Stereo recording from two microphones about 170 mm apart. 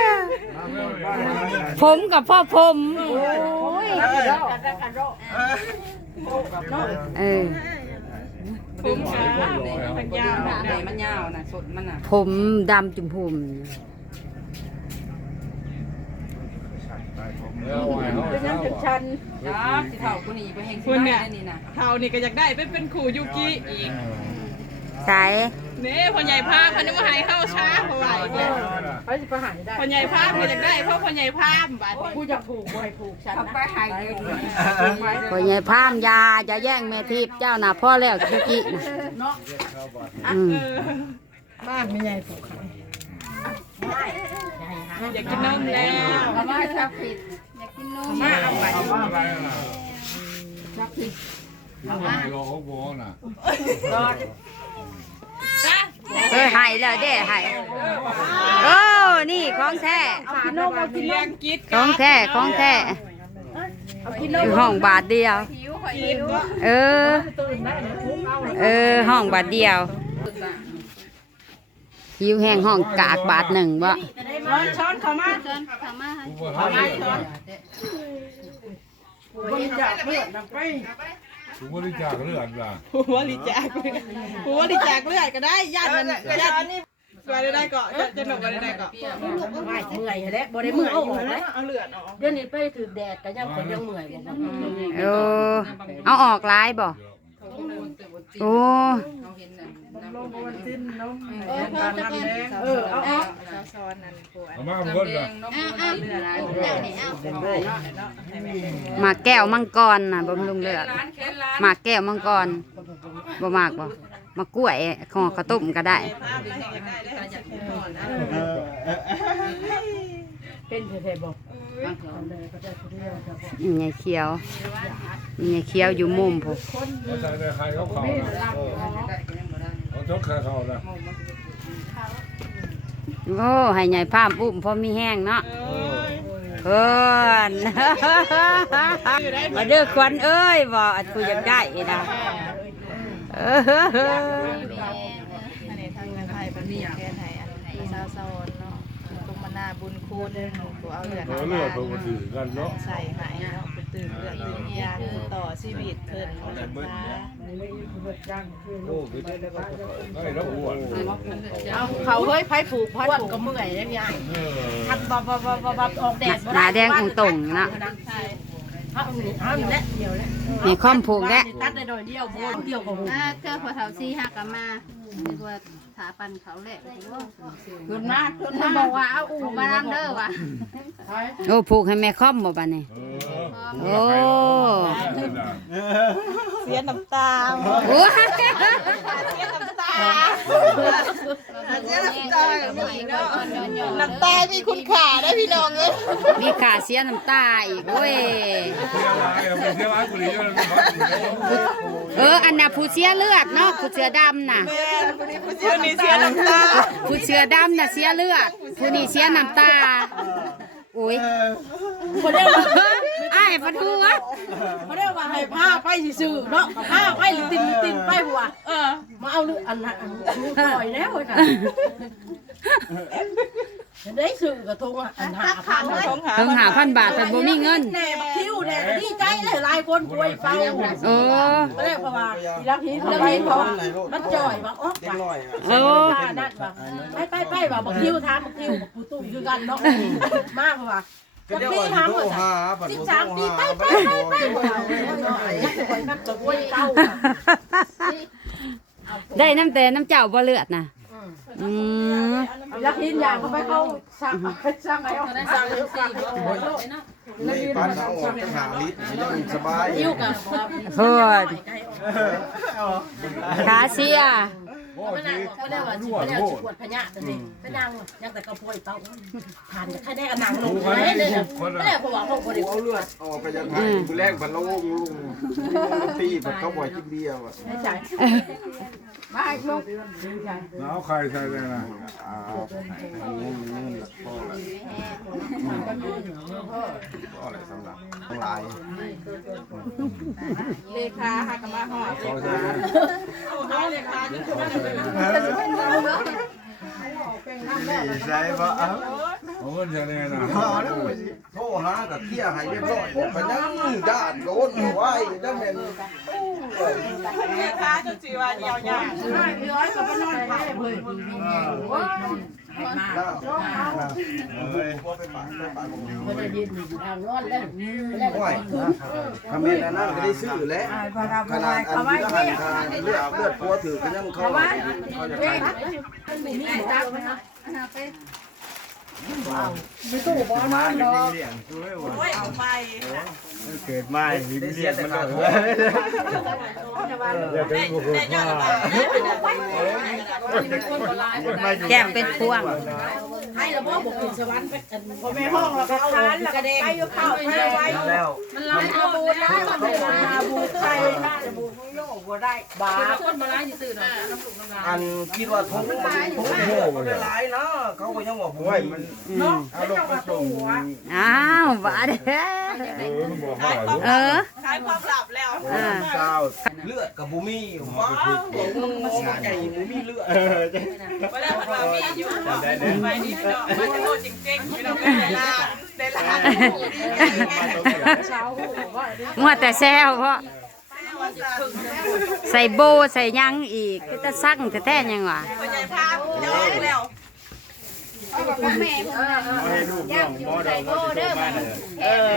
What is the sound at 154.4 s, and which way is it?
Speech, 20° left (ahead or behind).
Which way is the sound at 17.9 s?
10° left (ahead or behind).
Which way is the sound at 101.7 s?
25° left (ahead or behind).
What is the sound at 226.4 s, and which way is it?
A woman's voice, 70° right (ahead or behind).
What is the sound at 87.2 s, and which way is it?
A woman's voice, 65° left (ahead or behind).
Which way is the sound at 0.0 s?
20° right (ahead or behind).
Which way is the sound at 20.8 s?
65° left (ahead or behind).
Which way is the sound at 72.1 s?
20° right (ahead or behind).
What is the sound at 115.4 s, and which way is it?
Speech, centre (ahead or behind).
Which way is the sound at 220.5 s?
70° right (ahead or behind).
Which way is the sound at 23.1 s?
65° left (ahead or behind).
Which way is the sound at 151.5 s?
Centre (ahead or behind).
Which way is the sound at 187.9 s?
55° right (ahead or behind).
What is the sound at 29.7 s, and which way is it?
Speech, 60° left (ahead or behind).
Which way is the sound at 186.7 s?
20° right (ahead or behind).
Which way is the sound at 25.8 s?
60° left (ahead or behind).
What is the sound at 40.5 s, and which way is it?
Speech, 55° left (ahead or behind).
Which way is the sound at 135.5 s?
20° left (ahead or behind).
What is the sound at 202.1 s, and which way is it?
A woman's voice, 60° right (ahead or behind).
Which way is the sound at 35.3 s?
25° right (ahead or behind).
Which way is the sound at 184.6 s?
55° right (ahead or behind).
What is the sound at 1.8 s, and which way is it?
Speech, 40° right (ahead or behind).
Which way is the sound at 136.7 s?
15° left (ahead or behind).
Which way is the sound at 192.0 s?
70° right (ahead or behind).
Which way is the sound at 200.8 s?
65° right (ahead or behind).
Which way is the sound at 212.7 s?
75° right (ahead or behind).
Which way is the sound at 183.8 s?
60° right (ahead or behind).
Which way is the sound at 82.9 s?
40° left (ahead or behind).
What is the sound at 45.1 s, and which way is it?
Speech, 60° left (ahead or behind).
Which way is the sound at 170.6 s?
35° right (ahead or behind).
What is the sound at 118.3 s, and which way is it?
A man's voice, 35° left (ahead or behind).